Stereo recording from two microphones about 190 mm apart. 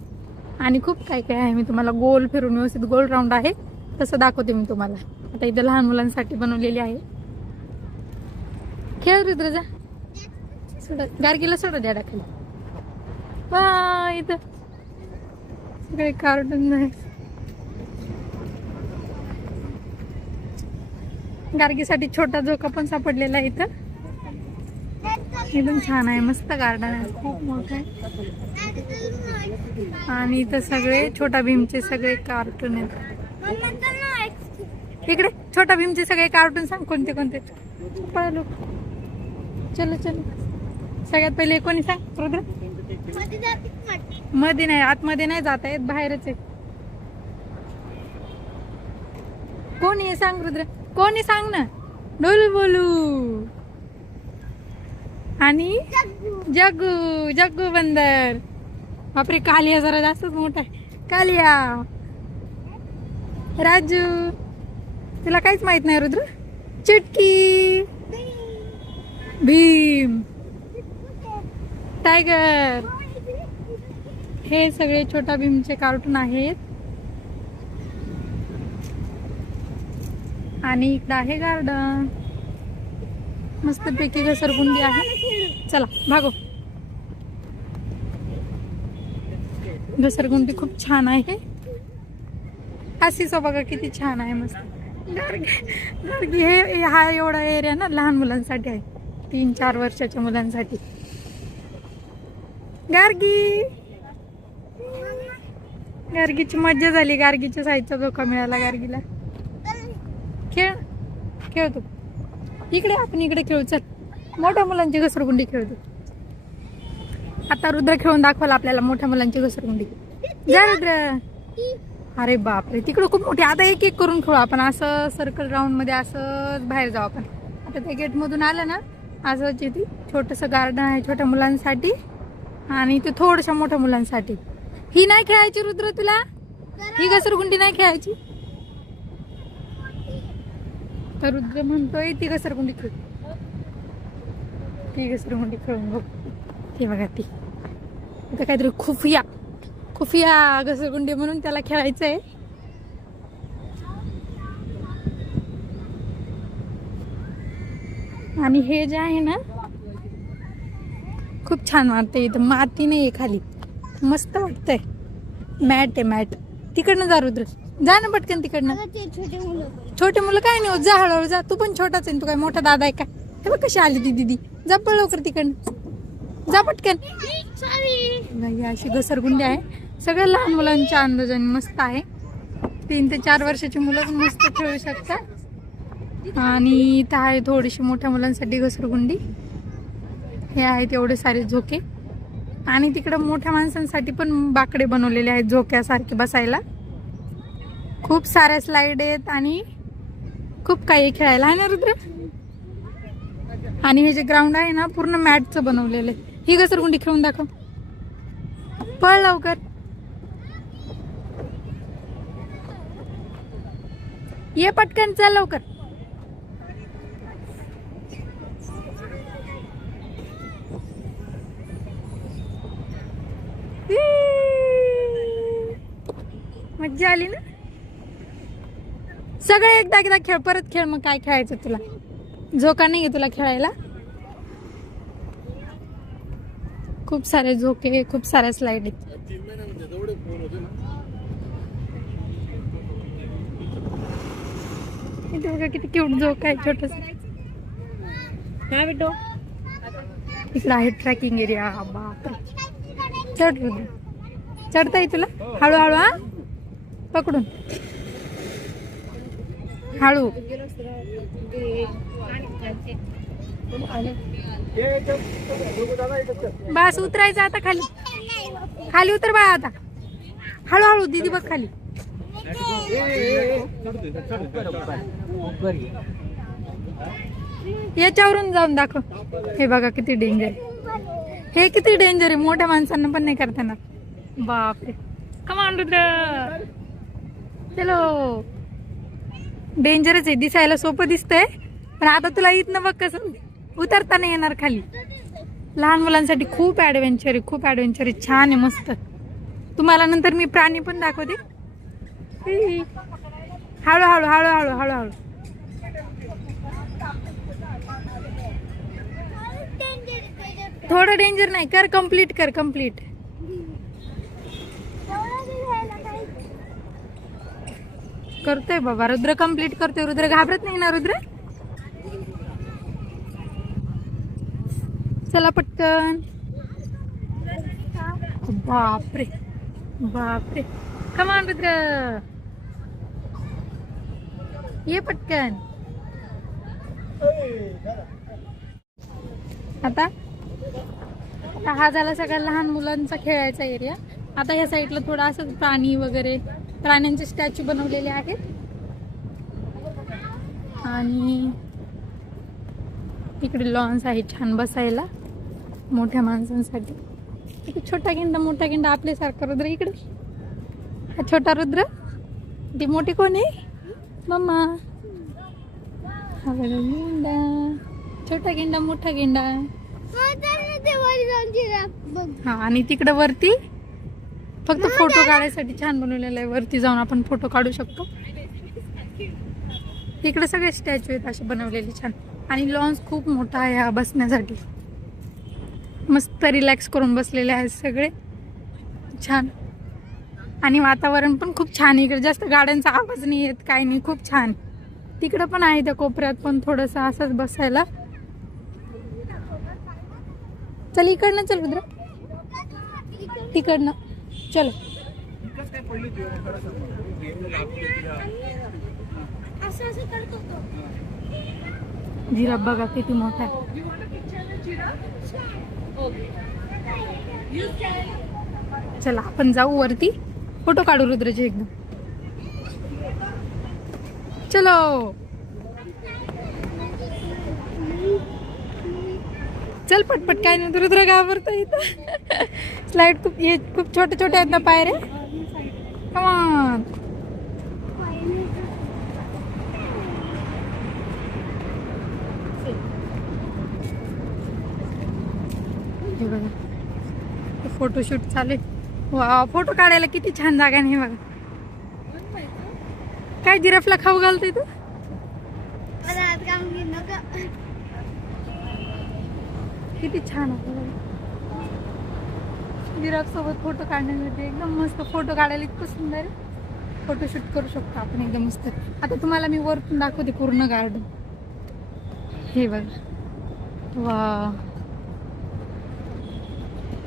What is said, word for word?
आणि खूप काय काय आहे. मी तुम्हाला गोल फिरून व्यवस्थित गोल राऊंड आहे तसं दाखवते मी तुम्हाला. आता इथं लहान मुलांसाठी बनवलेली आहे. खेळ रुद्र जा, सोडा गार्गीला सोडा द्या टाकायला. वा इथं सगळे कार्टून आहे. गार्गीसाठी छोटा झोका पण सापडलेला आहे इथं. एकदम छान आहे, मस्त गार्डन आहे, खूप मोठं आहे. आणि इथं सगळे छोटा भीमचे सगळे कार्टून आहेत. इकडे छोटा भीमचे सगळे कार्टून सांग कोणते कोणते. पळालो, चलो चलो. सगळ्यात पहिले कोणी सांग रुद्र. मध्ये नाही, आतमध्ये नाही जात आहेत, बाहेरच आहे. कोणी आहे सांग रुद्र, कोणी सांग ना. डोलू बोलू आणि जग्गू. जग्गू बंदर. बापरे कालिया जरा जास्तच मोठा आहे. कालिया. राजू. तुला काहीच माहित नाही रुद्र. चुटकी. भीम. टायगर. हे सगळे छोटा भीमचे कार्टून आहेत. आणि इकडं आहे गार्डन, मस्त पैकी घसरगुंडी आहे. चला भागो. घसरगुंडी खूप छान आहे. आशिषा बघा किती छान आहे, मस्त. गार्गी हे हा एवढा एरिया ना लहान मुलांसाठी आहे, तीन चार वर्षाच्या मुलांसाठी. गार्गी. गार्गीची मज्जा झाली. गार्गीच्या साईजचा धोका मिळाला गार्गीला. खेळ खेळतो इकडे, आपण इकडे खेळू. चल मोठ्या मुलांची घसरगुंडी खेळतो. आता रुद्र खेळून दाखवायला आपल्याला मोठ्या मुलांची घसरगुंडी. जा रुद्र. अरे बापरे तिकडे खूप मोठी. आता एक एक करून खेळू आपण. असं सर्कल राऊंड मध्ये असं बाहेर जाऊ आपण. आता त्या गेट मधून आलं ना, असं इथे छोटस गार्डन आहे छोट्या मुलांसाठी आणि ते थोडशा मोठ्या मुलांसाठी. ही नाही खेळायची रुद्र तुला, ही घसरगुंडी नाही खेळायची. तर रुद्र म्हणतोय ती घसरगुंडी खेळ, ती घसरगुंडी खेळून बघ. ती बघा ती आता काहीतरी खुफिया खुफिया घसरगुंडी म्हणून त्याला खेळायचंय. आणि हे जे आहे ना खूप छान वाटतंय. इथं माती नाही खाली, मस्त वाटतंय. मॅट आहे मॅट. तिकडनं जा रुद्र, जा ना पटकन तिकडनं. छोटे मुलं काय नाही होत, जा हळूहळू जा. तू पण छोटाच आहे, तू काय मोठा दादा आहे का. हे बघ कशी आली ती दीदी. जा पळ लवकर तिकडनं, जा पटकन. अशी घसरगुंडी आहे, सगळ्या लहान मुलांच्या अंदाजाने मस्त आहे. तीन ते चार वर्षाची मुलं पण मस्त खेळू शकतात. आणि इथं आहे थोडीशी मोठ्या मुलांसाठी घसरगुंडी. हे आहेत एवढे सारे झोके. आणि तिकडं मोठ्या माणसांसाठी पण बाकडे बनवलेले आहेत झोक्यासारखे बसायला. खूप साऱ्या स्लाइड आहेत आणि खूप काही खेळायला आहे ना रुद्र. आणि हे जे ग्राउंड आहे ना पूर्ण मॅटचं बनवलेलं आहे. ही घसरगुंडी खेळून दाखव, पळ लवकर. ये पटकन, चल लवकर. मज्जा आली ना. सगळे एकदा एकदा खेळ, परत खेळ. मग काय खेळायचं तुला, झोका नाही आहे तुला खेळायला. खूप सारे झोके, खूप साऱ्या स्लाइड आहेत. इथे बघा किती क्यूट झोका आहे छोटस. काय बेटो, इकडे आहे ट्रॅकिंग एरिया. बापरे चढ रुद्र, चढता येईल तुला हळूहळू. हा पकडून हळू बस उतरायचं आता खाली खाली उतर बाळा आता हळूहळू दीदी बघ खाली याच्यावरून जाऊन दाखव हे बघा किती डेंजर हे किती डेंजर आहे मोठ्या माणसांना पण नाही करता येणार बापरे कमान रुद्र चलो डेंजरच आहे दिसायला सोपं दिसतंय पण आता तुला इथनं बघ कसं उतरता नाही येणार खाली लहान मुलांसाठी खूप ॲडव्हेंचर आहे खूप ॲडव्हेंचर आहे छान आहे मस्त तुम्हाला नंतर मी प्राणी पण दाखवते हळूहळू हळूहळू हळूहळू थोडं डेंजर नाही कर कम्प्लीट कर कम्प्लीट करतोय बाबा रुद्र कम्प्लीट करतोय रुद्र घाबरत नाही ना रुद्र चला पटकन बापरे बापरे कमान रुद्र ये पटकन आता आता हा झाला सगळ्या लहान मुलांचा खेळायचा एरिया आता ह्या साईडला थोडा असं प्राणी वगैरे प्राण्यांचे स्टॅच्यू बनवलेले आहेत आणि तिकडे लॉन्स आहे छान बसायला मोठ्या माणसांसाठी किती छोटा गेंडा मोठा गेंडा आपल्यासारखा रुद्र इकडे हा छोटा रुद्र ती मोठी कोण आहे मम्मा हा बघा गेंडा छोटा गेंडा मोठा गेंडा हा आणि तिकडे वरती फक्त फोटो काढायसाठी छान बनवलेलं आहे वरती जाऊन आपण फोटो काढू शकतो तिकडे सगळे स्टॅच्यू आहेत असे बनवलेले छान आणि लॉन्स खूप मोठा आहे हा बसण्यासाठी मस्त रिलॅक्स करून बसलेले आहेत सगळे छान आणि वातावरण पण खूप छान इकडे जास्त गाड्यांचा आवाज नाही येत काही नाही खूप छान तिकडं पण आहे त्या कोपऱ्यात पण थोडंसं असंच बसायला चल इकडनं चल रुद्र तिकडनं चलो जिराफ बघा किती मोठा आहे चला आपण जाऊ वरती फोटो काढू रुद्रचे एकदम चलो चल पटपट काय नाही रुद्र घाबरतो इथं स्लाइड खूप हे खूप छोटे छोटे आहेत ना पायरे कमान हे बघा फोटोशूट चालू आहे वा फोटो काढायला किती छान जागा नाही बघा काय जिराफला खाऊ घालतोय तू किती छान आहे जिराफ सोबत फोटो काढण्यासाठी एकदम मस्त फोटो काढायला इतकं सुंदर आहे फोटोशूट करू शकतो आपण एकदम मस्त आता तुम्हाला मी वरतून दाखवते पूर्ण गार्डन हे बघा वा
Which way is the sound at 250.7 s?
15° left (ahead or behind).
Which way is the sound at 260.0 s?
15° left (ahead or behind).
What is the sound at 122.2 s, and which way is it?
Speech, 10° left (ahead or behind).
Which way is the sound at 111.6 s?
10° left (ahead or behind).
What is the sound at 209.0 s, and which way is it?
A woman's voice, 15° left (ahead or behind).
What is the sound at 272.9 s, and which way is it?
A child's voice, 30° right (ahead or behind).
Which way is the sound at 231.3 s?
15° left (ahead or behind).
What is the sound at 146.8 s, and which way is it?
Speech, 25° left (ahead or behind).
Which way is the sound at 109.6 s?
35° left (ahead or behind).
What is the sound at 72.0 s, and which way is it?
A woman's voice, 25° left (ahead or behind).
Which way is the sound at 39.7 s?
20° left (ahead or behind).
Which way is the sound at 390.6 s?
10° left (ahead or behind).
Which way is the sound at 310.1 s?
35° left (ahead or behind).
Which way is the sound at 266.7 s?
Centre (ahead or behind).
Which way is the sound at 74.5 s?
30° left (ahead or behind).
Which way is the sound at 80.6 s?
5° left (ahead or behind).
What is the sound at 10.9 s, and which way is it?
A woman's voice, 25° right (ahead or behind).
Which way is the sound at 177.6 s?
60° left (ahead or behind).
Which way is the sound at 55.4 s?
20° left (ahead or behind).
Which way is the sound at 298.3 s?
20° left (ahead or behind).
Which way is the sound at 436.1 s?
15° left (ahead or behind).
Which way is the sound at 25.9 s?
10° left (ahead or behind).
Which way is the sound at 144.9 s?
15° left (ahead or behind).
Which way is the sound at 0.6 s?
20° right (ahead or behind).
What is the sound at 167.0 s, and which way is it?
A woman's voice, 5° left (ahead or behind).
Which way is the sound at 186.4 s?
35° left (ahead or behind).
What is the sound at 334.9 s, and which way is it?
A woman's voice, 10° right (ahead or behind).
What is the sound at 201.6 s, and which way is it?
Speech, 40° left (ahead or behind).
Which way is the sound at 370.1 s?
50° left (ahead or behind).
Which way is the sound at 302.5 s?
5° left (ahead or behind).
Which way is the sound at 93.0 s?
15° left (ahead or behind).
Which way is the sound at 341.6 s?
10° left (ahead or behind).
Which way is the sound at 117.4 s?
10° left (ahead or behind).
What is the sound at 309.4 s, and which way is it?
Vehicle, 10° left (ahead or behind).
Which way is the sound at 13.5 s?
10° right (ahead or behind).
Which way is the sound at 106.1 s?
10° left (ahead or behind).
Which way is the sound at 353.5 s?
5° left (ahead or behind).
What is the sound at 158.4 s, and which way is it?
A woman's voice, 10° right (ahead or behind).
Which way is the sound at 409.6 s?
60° left (ahead or behind).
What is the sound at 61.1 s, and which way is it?
Speech, 20° left (ahead or behind).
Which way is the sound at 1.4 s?
10° right (ahead or behind).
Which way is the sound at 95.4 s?
15° left (ahead or behind).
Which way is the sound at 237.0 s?
25° left (ahead or behind).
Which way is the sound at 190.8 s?
15° left (ahead or behind).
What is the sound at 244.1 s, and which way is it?
Vehicle, 15° left (ahead or behind).